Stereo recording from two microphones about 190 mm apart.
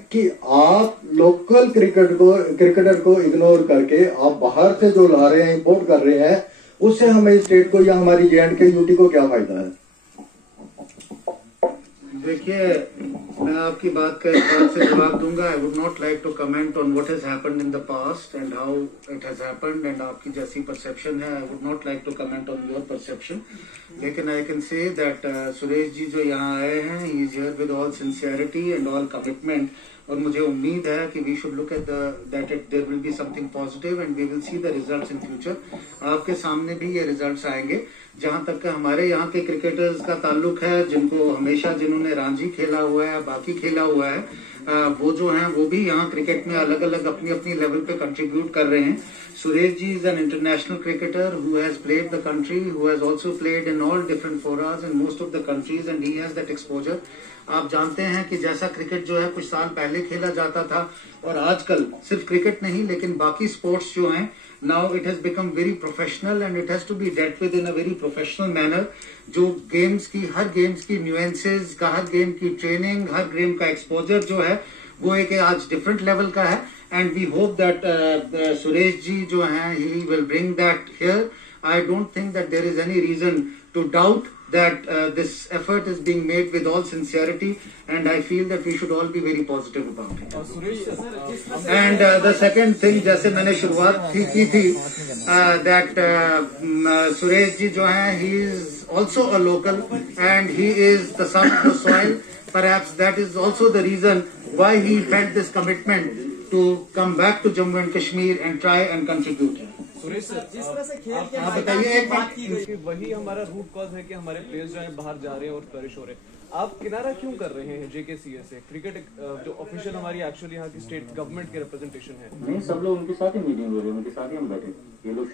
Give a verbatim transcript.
कि आप local cricket को क्रिकेटर को इग्नोर करके आप बाहर से जो ला रहे हैं, इंपोर्ट कर रहे हैं, उससे हमें स्टेट को या हमारी जे एंड के यूटी को क्या फायदा है? देखिए, मैं आपकी बात का एक बात से जवाब दूंगा। I would not like to comment on what has happened in the past and how it has happened and आपकी जैसी परसेप्शन है, I would not like to comment on your perception. लेकिन I can say that Suresh ji जो यहाँ आए हैं, he is here with all sincerity and all commitment, और मुझे उम्मीद है कि we should look at that it there will be something positive and we will see the results in future. आपके सामने भी ये रिजल्ट्स आएंगे। जहां तक हमारे यहाँ के क्रिकेटर्स का ताल्लुक है, जिनको हमेशा जिन्होंने रणजी खेला हुआ है, बाकी खेला हुआ है, आ, वो जो हैं वो भी यहाँ क्रिकेट में अलग अलग अपनी अपनी लेवल पे कंट्रीब्यूट कर रहे हैं। Suresh ji is an international cricketer who has played the country, who has also played in all different Foras in most of the countries and he has that exposure. आप जानते हैं कि जैसा क्रिकेट जो है कुछ साल पहले खेला जाता था, और आजकल सिर्फ क्रिकेट नहीं लेकिन बाकी स्पोर्ट्स जो हैं, now it has become very professional and it has to be dealt with in a very professional manner. जो गेम्स की हर गेम्स की न्यूएंसेस का, हर गेम की ट्रेनिंग, हर गेम का एक्सपोजर जो है वो एक आज डिफरेंट लेवल का है। And we hope that Suresh ji जो हैं, he will bring that here. I don't think that there is any reason to doubt that uh, this effort is being made with all sincerity, and I feel that we should all be very positive about it. Uh, and uh, the second thing, जैसे मैंने शुरुआत थी की थी, uh, that uh, Suresh ji जो हैं, he is also a local and he is the son of the soil. Perhaps that is also the reason why he felt this commitment to come back to Jammu and Kashmir and try and contribute. Suresh sir, जिस तरह से खेल के आप बताइए, एक बात की गई वही हमारा रूट कॉज है कि हमारे प्लेयर्स जो है बाहर जा रहे हैं और फ्लरिश हो रहे हैं। आप किनारा क्यों कर रहे हैं जेकेसीए से? क्रिकेट जो ऑफिशियल हमारी एक्चुअली यहाँ की स्टेट गवर्नमेंट के रिप्रेजेंटेशन है। नहीं, सब लोग उनके साथ ही मीटिंग हो रही है, उनके साथ ही हम बैठे, ये लोग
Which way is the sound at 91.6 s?
55° right (ahead or behind).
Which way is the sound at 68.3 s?
55° right (ahead or behind).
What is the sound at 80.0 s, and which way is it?
Speech, 55° right (ahead or behind).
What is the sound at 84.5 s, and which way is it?
A man's voice, 55° right (ahead or behind).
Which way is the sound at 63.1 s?
55° right (ahead or behind).